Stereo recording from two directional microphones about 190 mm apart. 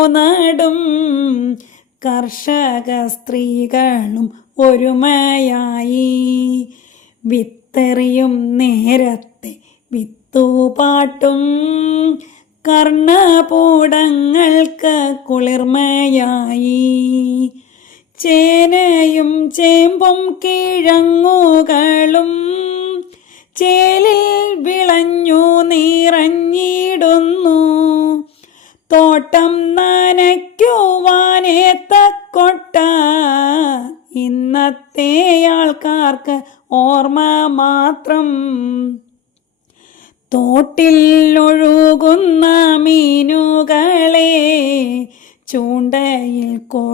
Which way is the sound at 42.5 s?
50° left (ahead or behind).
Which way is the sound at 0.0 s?
50° left (ahead or behind).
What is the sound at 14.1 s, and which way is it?
Humming, 35° left (ahead or behind).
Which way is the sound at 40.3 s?
50° left (ahead or behind).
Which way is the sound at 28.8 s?
45° left (ahead or behind).